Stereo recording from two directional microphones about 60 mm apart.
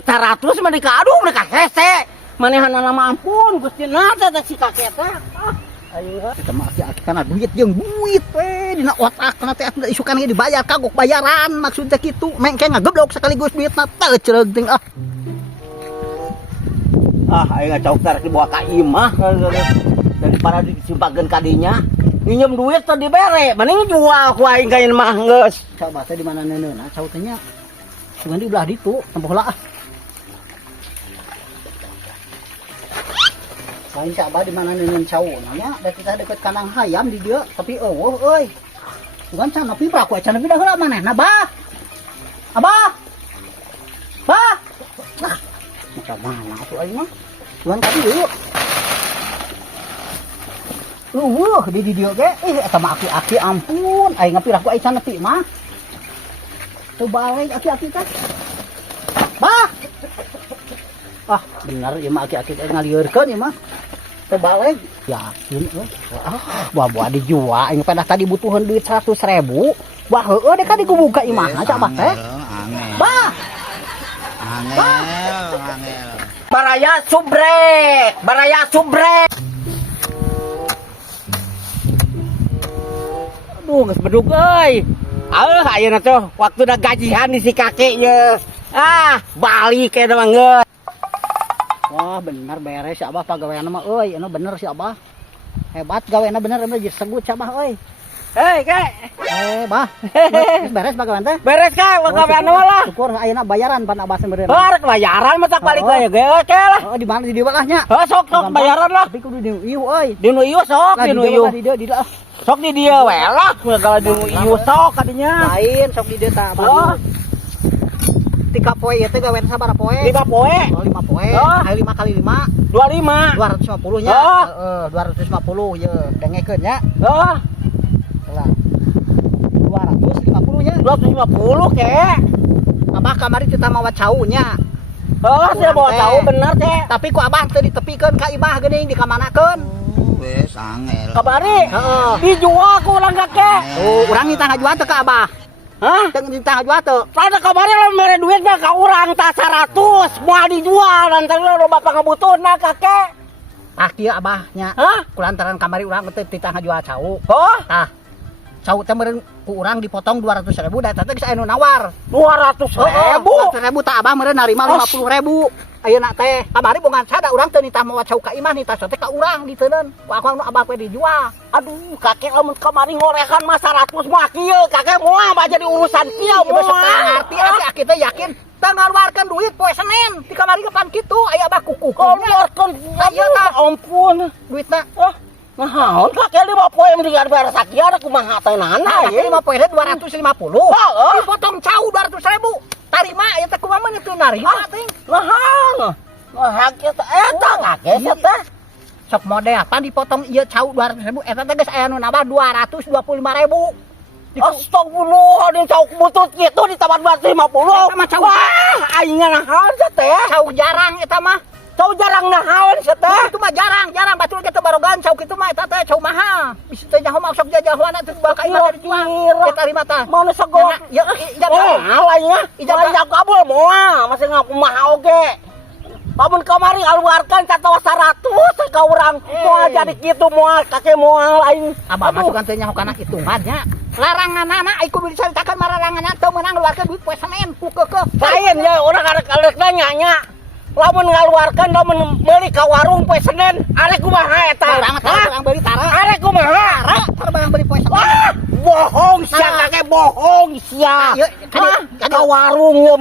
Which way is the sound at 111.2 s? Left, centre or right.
Centre.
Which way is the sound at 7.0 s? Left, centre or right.
Centre.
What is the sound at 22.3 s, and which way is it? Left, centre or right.
Speech, centre.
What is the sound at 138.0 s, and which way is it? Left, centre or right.
Speech, centre.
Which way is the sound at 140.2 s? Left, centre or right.
Left.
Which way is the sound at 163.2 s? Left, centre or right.
Centre.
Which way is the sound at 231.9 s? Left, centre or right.
Right.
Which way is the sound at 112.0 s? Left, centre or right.
Centre.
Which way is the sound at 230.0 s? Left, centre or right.
Right.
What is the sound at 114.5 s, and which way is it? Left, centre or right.
Speech, centre.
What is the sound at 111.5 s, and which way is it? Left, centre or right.
Speech, right.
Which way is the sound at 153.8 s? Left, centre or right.
Centre.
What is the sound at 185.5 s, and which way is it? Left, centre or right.
Speech, right.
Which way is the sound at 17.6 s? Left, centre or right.
Centre.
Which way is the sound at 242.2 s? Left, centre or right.
Centre.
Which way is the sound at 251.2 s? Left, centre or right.
Left.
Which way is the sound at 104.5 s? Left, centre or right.
Right.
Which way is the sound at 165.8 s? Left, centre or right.
Right.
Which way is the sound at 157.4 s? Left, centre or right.
Centre.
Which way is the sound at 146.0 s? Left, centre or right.
Right.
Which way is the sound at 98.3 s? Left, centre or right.
Centre.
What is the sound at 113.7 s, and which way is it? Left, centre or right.
Speech, right.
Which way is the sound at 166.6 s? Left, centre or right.
Centre.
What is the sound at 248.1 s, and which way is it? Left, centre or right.
A man's voice, centre.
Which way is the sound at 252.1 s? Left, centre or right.
Right.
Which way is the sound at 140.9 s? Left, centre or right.
Centre.